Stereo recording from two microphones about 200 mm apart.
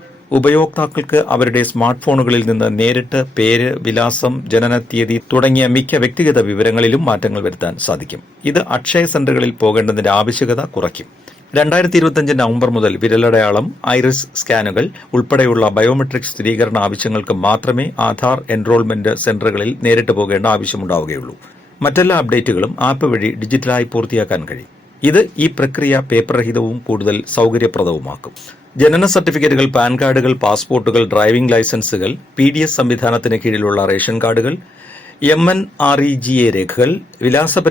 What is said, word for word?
ഉപയോക്താക്കൾക്ക് അവരുടെ സ്മാർട്ട് ഫോണുകളിൽ നിന്ന് നേരിട്ട് പേര്, വിലാസം, ജനനത്തീയതി തുടങ്ങിയ മിക്ക വ്യക്തിഗത വിവരങ്ങളിലും മാറ്റങ്ങൾ വരുത്താൻ സാധിക്കും. ഇത് അക്ഷയ സെന്ററുകളിൽ പോകേണ്ടതിന്റെ ആവശ്യകത കുറയ്ക്കും. രണ്ടായിരത്തി ഇരുപത്തിയഞ്ച് നവംബർ മുതൽ വിരലടയാളം, ഐറിസ് സ്കാനുകൾ ഉൾപ്പെടെയുള്ള ബയോമെട്രിക് സ്ഥിരീകരണ ആവശ്യങ്ങൾക്ക് മാത്രമേ ആധാർ എൻറോൾമെന്റ് സെന്ററുകളിൽ നേരിട്ട് പോകേണ്ട ആവശ്യമുണ്ടാവുകയുള്ളൂ. മറ്റെല്ലാ അപ്ഡേറ്റുകളും ആപ്പ് വഴി ഡിജിറ്റലായി പൂർത്തിയാക്കാൻ കഴിയും. ഇത് ഈ പ്രക്രിയ പേപ്പർ രഹിതവും കൂടുതൽ സൗകര്യപ്രദവുമാക്കും. ജനന സർട്ടിഫിക്കറ്റുകൾ, പാൻ കാർഡുകൾ, പാസ്പോർട്ടുകൾ, ഡ്രൈവിംഗ് ലൈസൻസുകൾ, പി ഡി എസ് സംവിധാനത്തിന് കീഴിലുള്ള റേഷൻ കാർഡുകൾ, M N R E G A രേഖകൾ, വിലാസ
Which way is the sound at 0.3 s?
10° left (ahead or behind).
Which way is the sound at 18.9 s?
5° left (ahead or behind).